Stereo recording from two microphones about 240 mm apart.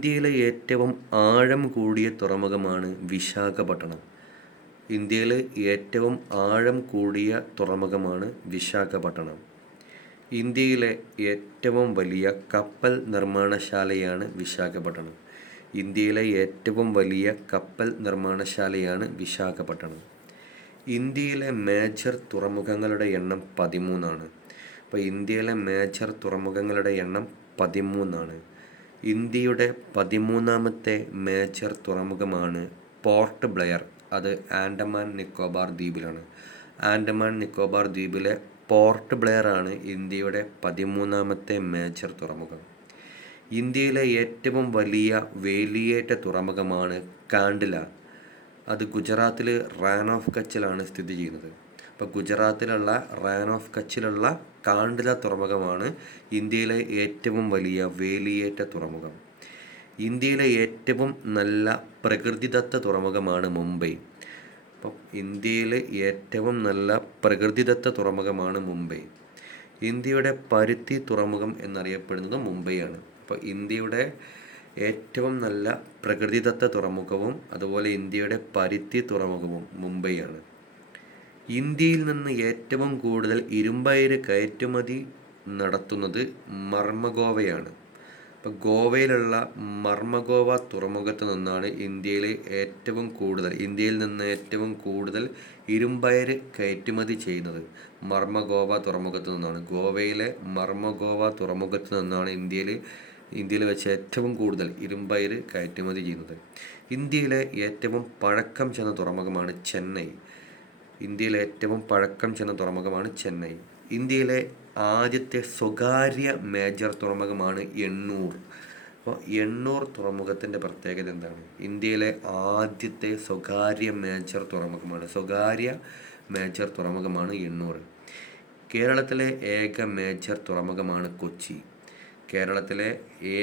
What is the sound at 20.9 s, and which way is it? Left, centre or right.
A man's voice, right.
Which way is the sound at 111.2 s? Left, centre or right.
Right.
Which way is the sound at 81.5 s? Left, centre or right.
Right.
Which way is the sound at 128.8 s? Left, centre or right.
Right.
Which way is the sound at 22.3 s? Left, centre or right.
Right.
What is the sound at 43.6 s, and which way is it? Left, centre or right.
Speech, right.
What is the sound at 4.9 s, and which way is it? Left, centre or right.
A man's voice, right.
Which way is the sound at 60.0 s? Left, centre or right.
Right.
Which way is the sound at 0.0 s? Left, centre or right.
Right.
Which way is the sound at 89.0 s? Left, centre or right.
Right.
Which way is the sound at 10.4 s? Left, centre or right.
Right.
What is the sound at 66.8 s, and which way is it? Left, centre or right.
Speech, right.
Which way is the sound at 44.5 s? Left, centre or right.
Right.